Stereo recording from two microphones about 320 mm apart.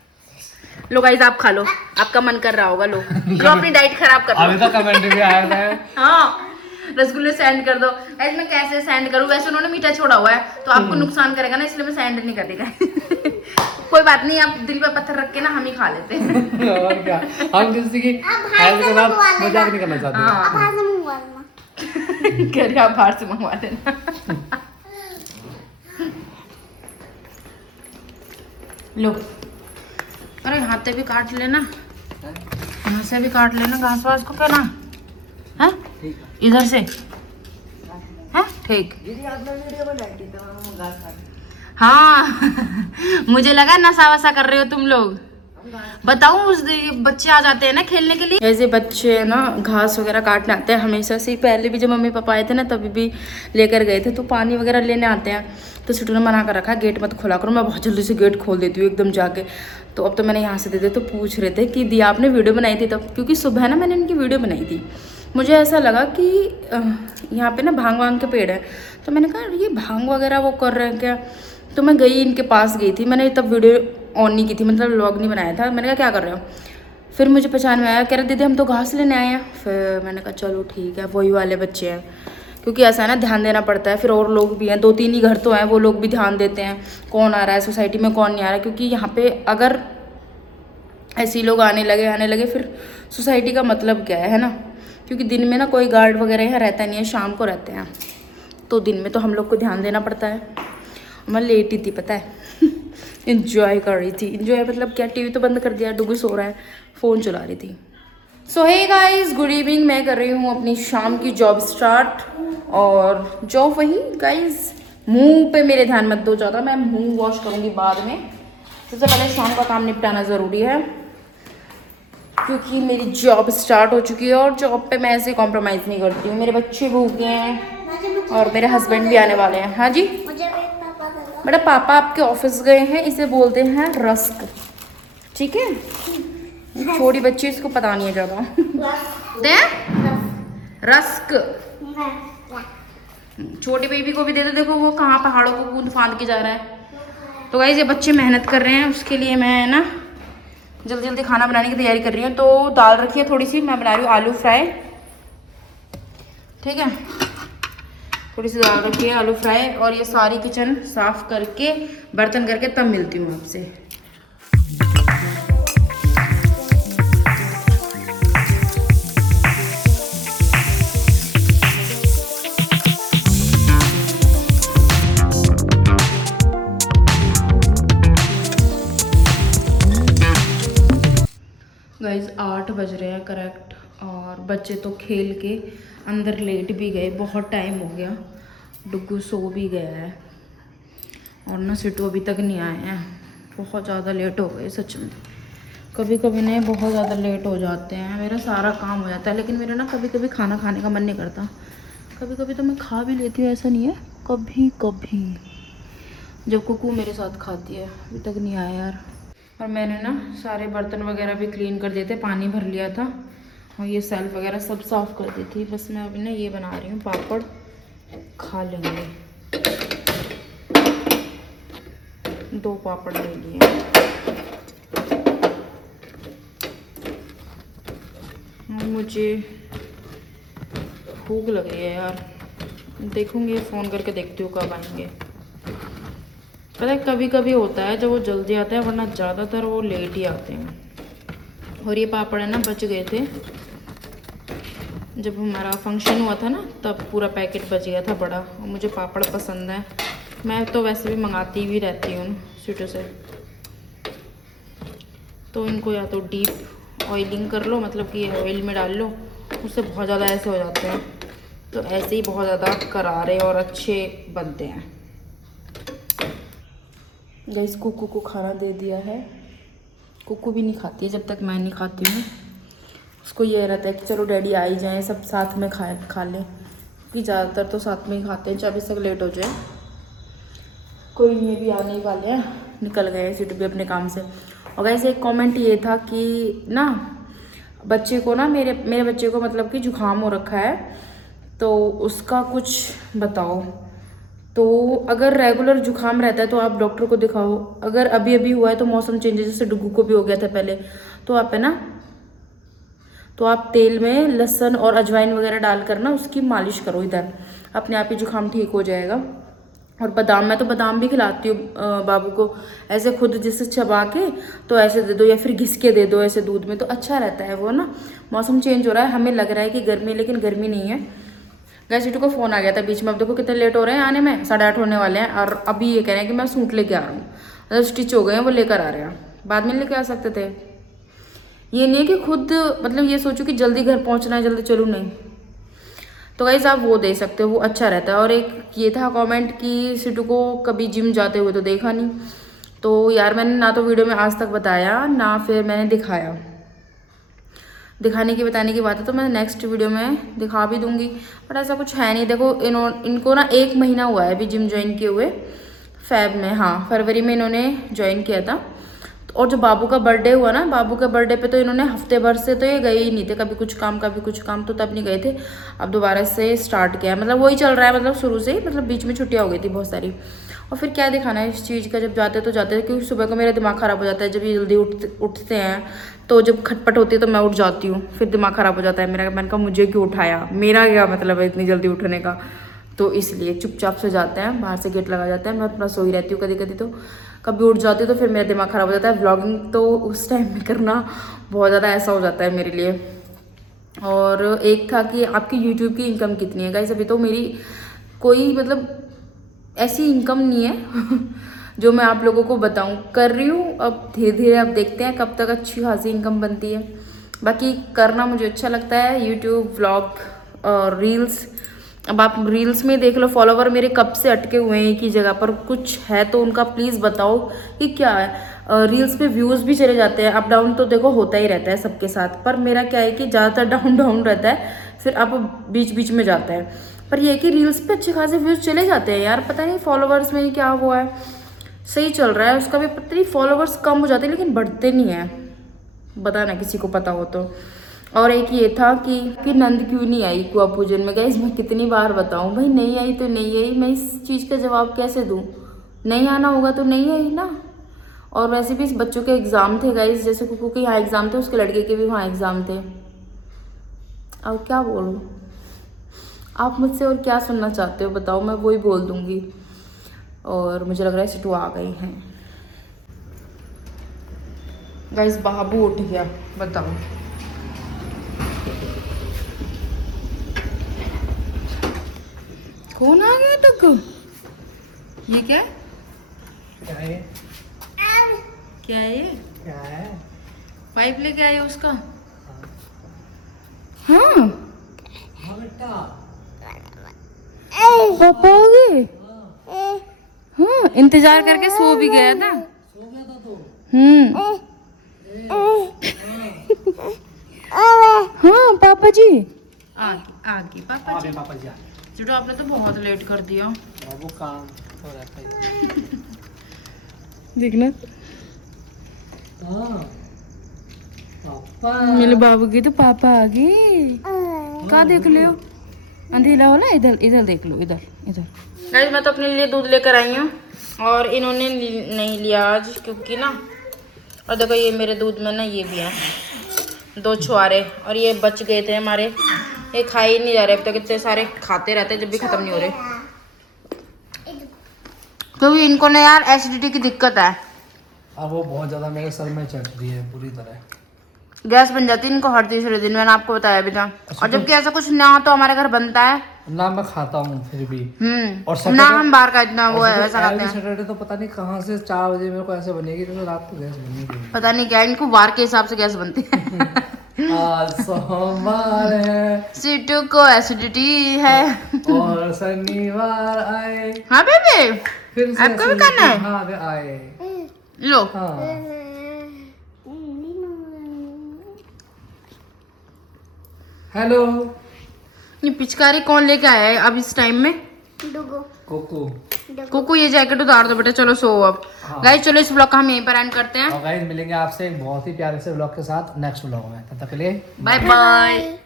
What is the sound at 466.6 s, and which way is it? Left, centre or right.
A woman's voice, centre.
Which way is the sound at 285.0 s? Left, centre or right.
Centre.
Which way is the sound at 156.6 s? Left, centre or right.
Centre.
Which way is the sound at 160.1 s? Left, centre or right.
Centre.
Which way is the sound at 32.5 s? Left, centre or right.
Centre.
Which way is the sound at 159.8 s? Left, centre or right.
Centre.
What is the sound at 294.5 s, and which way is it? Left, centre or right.
A woman's voice, centre.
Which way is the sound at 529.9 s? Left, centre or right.
Centre.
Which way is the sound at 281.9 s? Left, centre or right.
Centre.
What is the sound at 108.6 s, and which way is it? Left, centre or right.
A woman's voice, centre.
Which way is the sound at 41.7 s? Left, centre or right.
Centre.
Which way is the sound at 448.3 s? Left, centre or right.
Centre.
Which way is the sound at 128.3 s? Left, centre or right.
Centre.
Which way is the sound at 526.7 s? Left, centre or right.
Centre.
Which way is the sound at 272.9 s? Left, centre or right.
Centre.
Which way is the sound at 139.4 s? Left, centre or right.
Centre.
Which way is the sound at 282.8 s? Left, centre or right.
Centre.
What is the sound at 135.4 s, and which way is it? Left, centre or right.
A woman's voice, centre.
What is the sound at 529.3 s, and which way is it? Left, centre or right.
Speech, left.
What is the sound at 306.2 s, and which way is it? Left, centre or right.
A woman's voice, centre.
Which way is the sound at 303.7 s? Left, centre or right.
Centre.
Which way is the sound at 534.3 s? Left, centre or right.
Centre.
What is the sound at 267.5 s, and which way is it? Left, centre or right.
A woman's voice, centre.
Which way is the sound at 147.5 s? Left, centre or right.
Centre.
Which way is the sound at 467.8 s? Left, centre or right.
Centre.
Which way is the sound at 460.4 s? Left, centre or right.
Centre.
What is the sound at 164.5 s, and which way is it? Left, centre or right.
Music, centre.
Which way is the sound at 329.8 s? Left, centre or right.
Centre.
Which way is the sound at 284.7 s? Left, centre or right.
Centre.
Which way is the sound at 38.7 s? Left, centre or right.
Centre.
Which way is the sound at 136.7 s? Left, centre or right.
Centre.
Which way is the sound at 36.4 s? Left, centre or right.
Centre.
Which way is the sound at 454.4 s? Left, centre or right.
Centre.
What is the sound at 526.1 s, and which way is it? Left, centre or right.
Speech, left.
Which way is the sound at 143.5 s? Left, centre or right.
Centre.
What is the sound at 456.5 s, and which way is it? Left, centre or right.
A woman's voice, centre.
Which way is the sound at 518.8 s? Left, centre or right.
Centre.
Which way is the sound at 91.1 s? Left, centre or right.
Centre.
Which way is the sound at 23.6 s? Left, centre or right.
Centre.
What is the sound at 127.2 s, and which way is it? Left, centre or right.
A woman's voice, centre.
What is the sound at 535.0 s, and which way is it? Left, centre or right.
A woman's voice, centre.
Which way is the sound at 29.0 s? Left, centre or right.
Centre.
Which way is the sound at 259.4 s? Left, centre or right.
Centre.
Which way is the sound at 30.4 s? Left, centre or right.
Centre.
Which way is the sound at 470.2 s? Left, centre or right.
Centre.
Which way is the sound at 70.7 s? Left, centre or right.
Centre.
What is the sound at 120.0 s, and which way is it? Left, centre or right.
A woman's voice, centre.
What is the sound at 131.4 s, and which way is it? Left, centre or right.
A woman's voice, centre.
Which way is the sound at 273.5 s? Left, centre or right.
Centre.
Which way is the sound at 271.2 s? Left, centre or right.
Centre.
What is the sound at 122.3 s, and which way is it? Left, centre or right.
A woman's voice, centre.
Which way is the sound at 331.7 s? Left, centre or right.
Centre.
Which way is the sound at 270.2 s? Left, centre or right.
Centre.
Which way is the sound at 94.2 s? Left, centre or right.
Centre.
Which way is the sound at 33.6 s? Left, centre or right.
Centre.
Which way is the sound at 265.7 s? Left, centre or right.
Centre.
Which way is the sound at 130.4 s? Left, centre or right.
Centre.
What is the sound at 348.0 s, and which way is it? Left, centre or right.
A woman's voice, centre.